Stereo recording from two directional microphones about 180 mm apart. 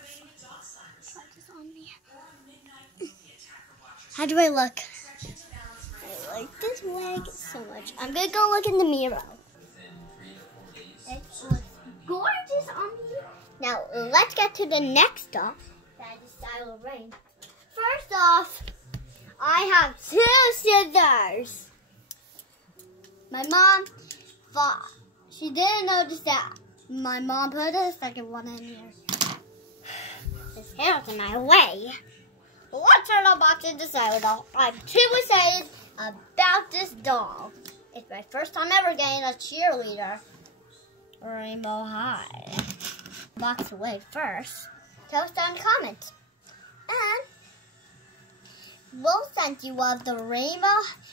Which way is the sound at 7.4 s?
10° left (ahead or behind).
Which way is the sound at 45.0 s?
20° left (ahead or behind).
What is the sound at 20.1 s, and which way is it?
Speech, 15° left (ahead or behind).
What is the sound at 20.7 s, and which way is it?
A woman's voice, 35° left (ahead or behind).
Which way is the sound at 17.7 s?
25° right (ahead or behind).